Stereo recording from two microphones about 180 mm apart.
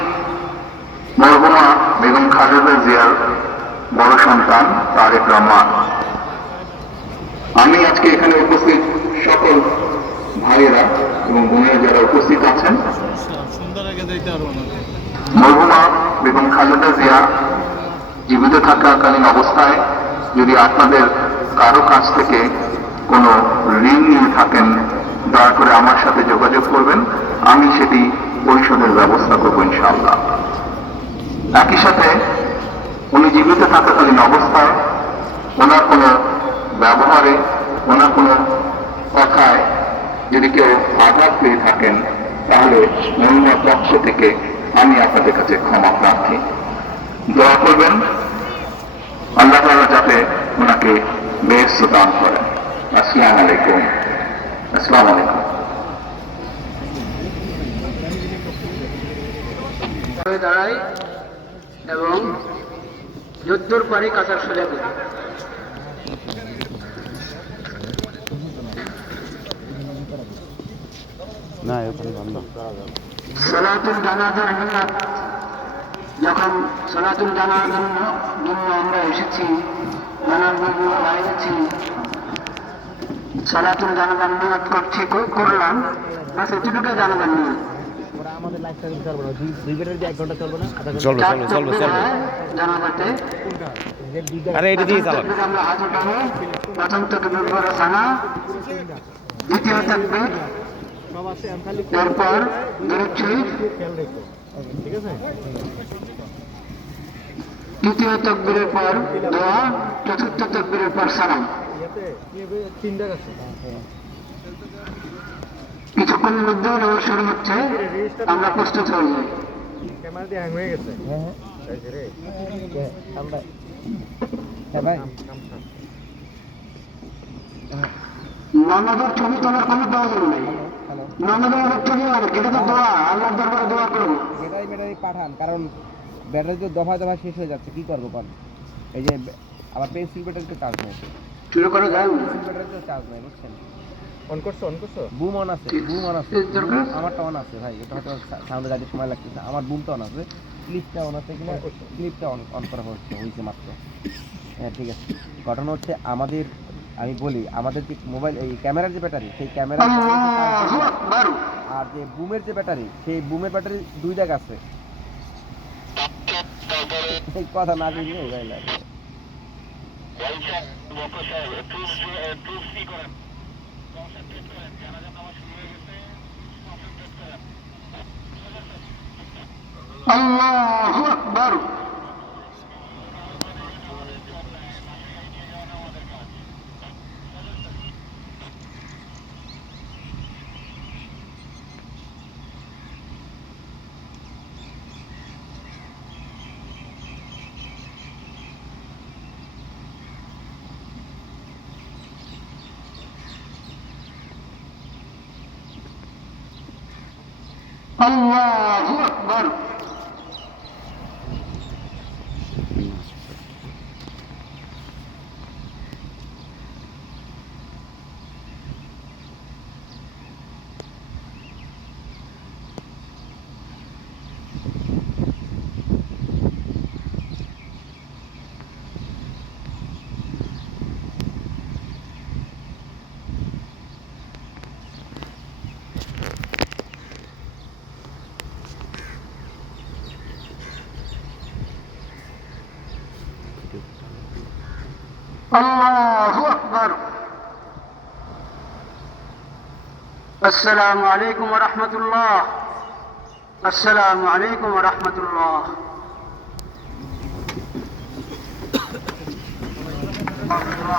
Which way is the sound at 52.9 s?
60° right (ahead or behind).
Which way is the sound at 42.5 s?
55° right (ahead or behind).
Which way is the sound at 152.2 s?
25° right (ahead or behind).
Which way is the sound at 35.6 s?
5° left (ahead or behind).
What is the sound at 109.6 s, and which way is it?
Speech, centre (ahead or behind).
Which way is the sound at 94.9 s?
30° right (ahead or behind).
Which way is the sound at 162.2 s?
30° right (ahead or behind).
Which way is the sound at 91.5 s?
30° right (ahead or behind).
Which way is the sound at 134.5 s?
40° right (ahead or behind).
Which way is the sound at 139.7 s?
35° right (ahead or behind).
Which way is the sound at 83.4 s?
5° left (ahead or behind).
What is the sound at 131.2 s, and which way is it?
A man's voice, 20° right (ahead or behind).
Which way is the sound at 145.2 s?
25° right (ahead or behind).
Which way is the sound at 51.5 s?
45° right (ahead or behind).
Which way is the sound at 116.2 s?
25° right (ahead or behind).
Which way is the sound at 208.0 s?
25° right (ahead or behind).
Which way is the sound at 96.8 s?
5° left (ahead or behind).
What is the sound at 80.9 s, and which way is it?
Speech, 35° right (ahead or behind).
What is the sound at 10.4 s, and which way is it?
Speech, 60° left (ahead or behind).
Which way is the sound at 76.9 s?
35° right (ahead or behind).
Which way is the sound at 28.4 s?
15° left (ahead or behind).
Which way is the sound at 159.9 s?
20° right (ahead or behind).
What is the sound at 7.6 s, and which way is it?
Speech, 50° left (ahead or behind).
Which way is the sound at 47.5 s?
45° right (ahead or behind).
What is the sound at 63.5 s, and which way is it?
A man's voice, 10° left (ahead or behind).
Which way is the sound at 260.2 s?
5° left (ahead or behind).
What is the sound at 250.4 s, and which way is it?
A man's voice, 5° left (ahead or behind).